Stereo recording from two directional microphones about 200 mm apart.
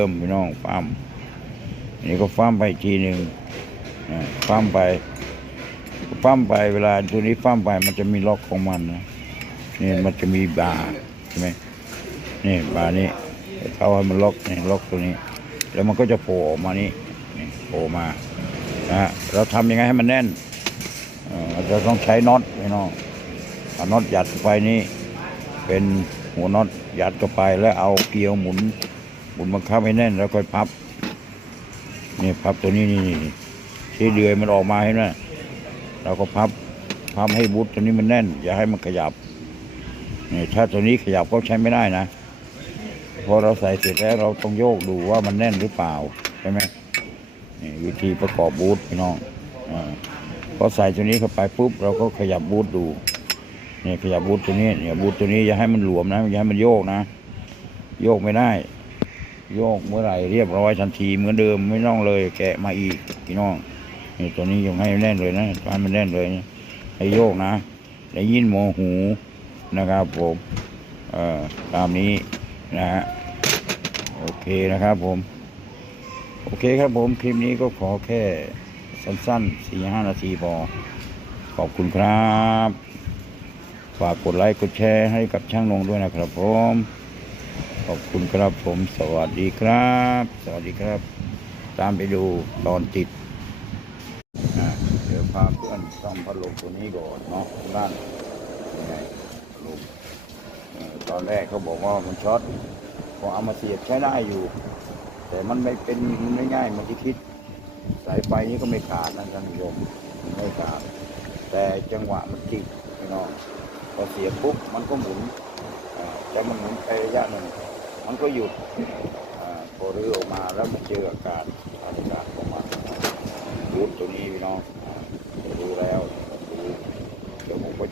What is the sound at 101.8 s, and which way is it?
Speech, 20° right (ahead or behind).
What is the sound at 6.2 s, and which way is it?
Speech, centre (ahead or behind).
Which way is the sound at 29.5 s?
Centre (ahead or behind).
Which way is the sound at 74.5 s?
5° left (ahead or behind).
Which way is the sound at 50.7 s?
5° right (ahead or behind).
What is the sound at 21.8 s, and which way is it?
Speech, 5° left (ahead or behind).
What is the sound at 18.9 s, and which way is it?
Speech, 5° right (ahead or behind).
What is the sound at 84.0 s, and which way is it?
Speech, 5° left (ahead or behind).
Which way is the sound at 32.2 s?
5° right (ahead or behind).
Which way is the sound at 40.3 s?
Centre (ahead or behind).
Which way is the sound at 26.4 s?
5° right (ahead or behind).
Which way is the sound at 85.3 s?
5° left (ahead or behind).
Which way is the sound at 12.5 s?
Centre (ahead or behind).